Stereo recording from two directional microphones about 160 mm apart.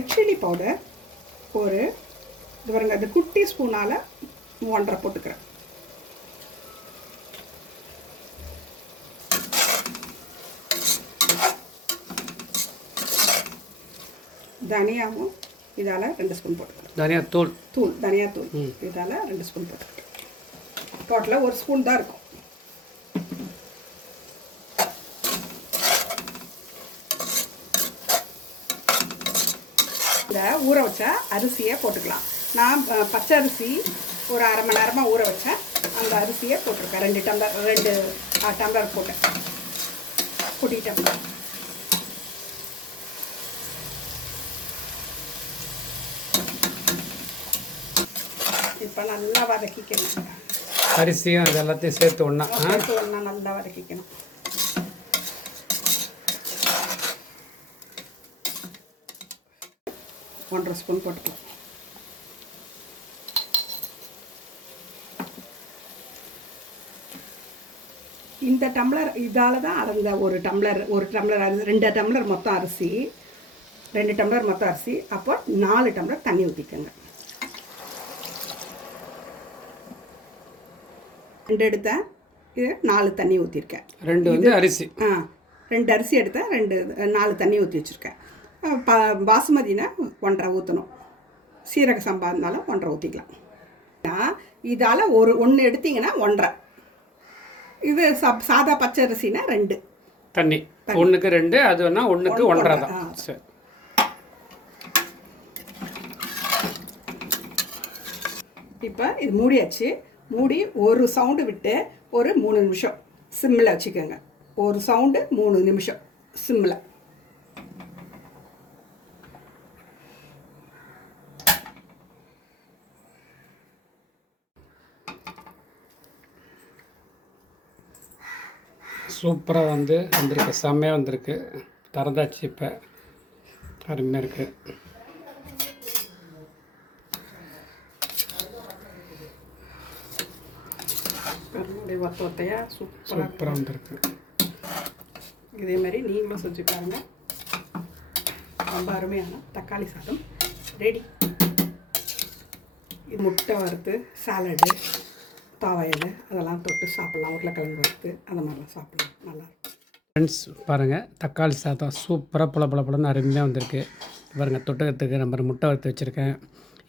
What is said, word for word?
Chilli powder ஒரு இது பாருங்க, அது குட்டி ஸ்பூனால் ஒன்றரை போட்டுக்கிறேன். தனியாவும் இதால் ரெண்டு ஸ்பூன் போட்டுக்கிறேன். தனியா தூள் தூள் தனியா தூள் இதால் ரெண்டு ஸ்பூன் போட்டுக்கிறேன். டோட்டலாக ஒரு ஸ்பூன் தான் இருக்கும். இந்த ஊற வச்ச அரிசியை போட்டுக்கலாம். நான் பச்சை அரிசி ஒரு அரை மணி நேரமாக ஊற வச்சேன். அந்த அரிசியை போட்டிருக்கேன். ரெண்டு டம்ளர் ரெண்டு டம்ளர் போட்டேன். குட்டி டம்ளர். இப்போ நல்லா வதக்கிக்கணும். அரிசியும் இது எல்லாத்தையும் சேர்த்து ஒன்றா சேர்த்து ஒன்றா நல்லா வதக்கிக்கணும். ஒன்றரை ஸ்பூன் போட்டுக்கலாம். இந்த டம்ளர் இதால் தான் அரைந்த ஒரு டம்ளர் ஒரு டம்ளர் அரிசி ரெண்டு டம்ளர் மொத்தம் அரிசி ரெண்டு டம்ளர் மொத்தம் அரிசி. அப்போ நாலு டம்ளர் தண்ணி ஊற்றிக்கோங்க. ரெண்டு எடுத்தேன், இது நாலு தண்ணி ஊற்றிருக்கேன். ரெண்டு வந்து அரிசி ஆ ரெண்டு அரிசி எடுத்தேன், ரெண்டு நாலு தண்ணி ஊற்றி வச்சுருக்கேன். பா பாசுமதினா ஒன்றரை ஊற்றணும். சீரக சம்பா இருந்தாலும் ஒன்றரை ஊற்றிக்கலாம். இதால் ஒரு ஒன்று எடுத்திங்கன்னா ஒன்றரை. இது சப் சாதா பச்சை அரிசினா ரெண்டு தண்ணி. ஒன்றுக்கு ரெண்டு, அதுனா ஒன்றுக்கு ஒன்றரை தான். சரி, இப்போ இது மூடியாச்சு. மூடி ஒரு சவுண்டு விட்டு ஒரு மூணு நிமிஷம் சிம்மில் வச்சுக்கோங்க. ஒரு சவுண்டு மூணு நிமிஷம் சிம்மில். சூப்பராக வந்து வந்திருக்கு, செம்மையாக வந்திருக்கு. திறந்தாச்சு, இப்போ அருமையாக இருக்குது. ஒத்த ஒத்தையாக சூப்பராக வந்திருக்கு. இதே மாதிரி நீங்களும் செஞ்சு பாருங்க. ரொம்ப அருமையான தக்காளி சாதம் ரெடி. இது முட்டை வறுத்து சாலடு தாவையல் அதெல்லாம் தொட்டு சாப்பிட்லாம். உருளைக்கிழங்கு வறுத்து அந்த மாதிரிலாம் சாப்பிட்லாம், நல்லாயிருக்கும். ஃப்ரெண்ட்ஸ் பாருங்கள், தக்காளி சாதம் சூப்பராக புல புல புலன்னு அருமையாக வந்திருக்கு. பாருங்கள், தொட்டுக்கிறதுக்கு நம்பர் முட்டை வறுத்து வச்சுருக்கேன்.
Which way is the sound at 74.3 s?
60° right (ahead or behind).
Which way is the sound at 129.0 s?
5° left (ahead or behind).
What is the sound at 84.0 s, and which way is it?
Speech, 5° left (ahead or behind).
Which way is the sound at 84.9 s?
65° right (ahead or behind).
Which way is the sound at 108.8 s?
80° left.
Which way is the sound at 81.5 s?
60° right (ahead or behind).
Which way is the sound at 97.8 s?
55° right (ahead or behind).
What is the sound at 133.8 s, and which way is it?
Speech, 5° left (ahead or behind).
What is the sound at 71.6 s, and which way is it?
Speech, 50° right (ahead or behind).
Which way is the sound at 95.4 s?
60° right (ahead or behind).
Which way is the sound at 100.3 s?
5° left (ahead or behind).